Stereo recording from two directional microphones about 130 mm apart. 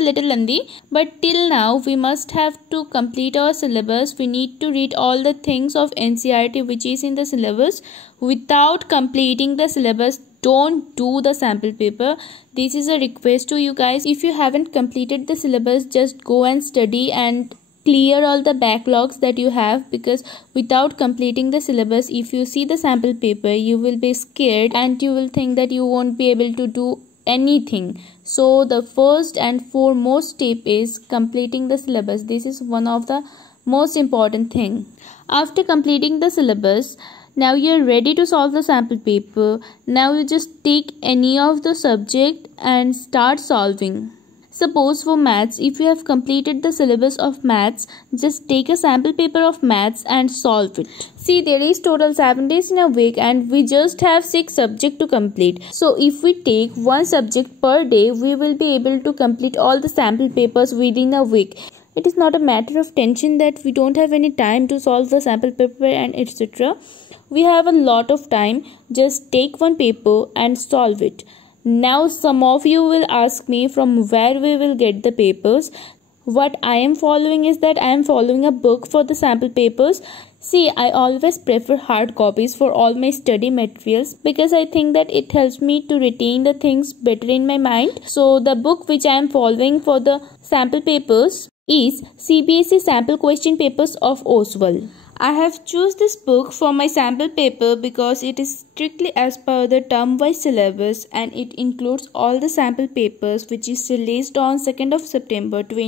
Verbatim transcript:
little lengthy, but till now we must have to complete our syllabus. We need to read all the things of N C E R T which is in the syllabus. Without completing the syllabus, don't do the sample paper. This is a request to you guys. If you haven't completed the syllabus, just go and study and clear all the backlogs that you have, because without completing the syllabus, if you see the sample paper, you will be scared and you will think that you won't be able to do anything. So the first and foremost step is completing the syllabus. This is one of the most important thing. After completing the syllabus, now you're ready to solve the sample paper. Now you just take any of the subject and start solving. Suppose for maths, if you have completed the syllabus of maths, just take a sample paper of maths and solve it. See, there is total seven days in a week and we just have six subjects to complete. So if we take one subject per day, we will be able to complete all the sample papers within a week. It is not a matter of tension that we don't have any time to solve the sample paper and et cetera. We have a lot of time. Just take one paper and solve it. Now some of you will ask me from where we will get the papers. What I am following is that I am following a book for the sample papers. See, I always prefer hard copies for all my study materials because I think that it helps me to retain the things better in my mind. So the book which I am following for the sample papers is C B S E Sample Question Papers of Oswald. I have chosen this book for my sample paper because it is strictly as per the term-wise syllabus and it includes all the sample papers which is released on second of September twenty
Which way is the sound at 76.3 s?
40° left (ahead or behind).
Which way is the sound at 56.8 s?
25° left (ahead or behind).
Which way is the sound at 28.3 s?
30° left (ahead or behind).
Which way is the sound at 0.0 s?
50° left (ahead or behind).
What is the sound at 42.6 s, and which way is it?
A woman's voice, 35° left (ahead or behind).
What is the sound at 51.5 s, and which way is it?
A woman's voice, 25° left (ahead or behind).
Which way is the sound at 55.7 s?
30° left (ahead or behind).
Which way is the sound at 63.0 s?
60° left (ahead or behind).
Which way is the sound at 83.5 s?
45° left (ahead or behind).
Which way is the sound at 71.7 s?
35° left (ahead or behind).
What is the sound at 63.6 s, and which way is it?
A woman's voice, 65° left (ahead or behind).